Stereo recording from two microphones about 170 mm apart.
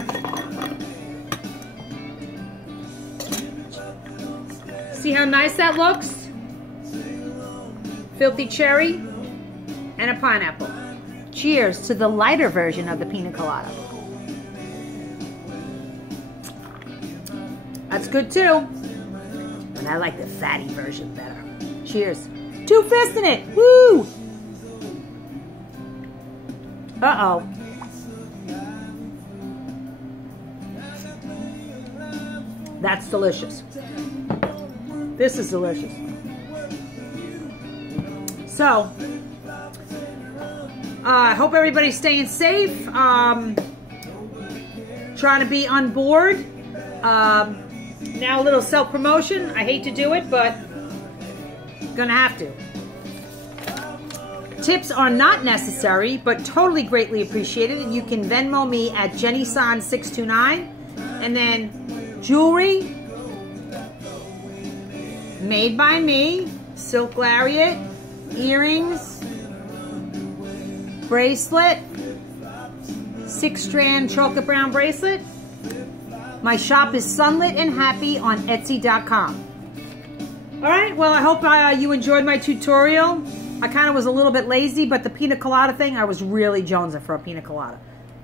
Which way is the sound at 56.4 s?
15° right (ahead or behind).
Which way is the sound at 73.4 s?
15° right (ahead or behind).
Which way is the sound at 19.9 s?
15° right (ahead or behind).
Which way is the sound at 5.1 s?
90° right.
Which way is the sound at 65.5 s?
20° right (ahead or behind).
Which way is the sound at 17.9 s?
15° right (ahead or behind).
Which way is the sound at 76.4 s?
15° right (ahead or behind).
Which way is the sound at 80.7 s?
15° right (ahead or behind).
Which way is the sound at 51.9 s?
15° right (ahead or behind).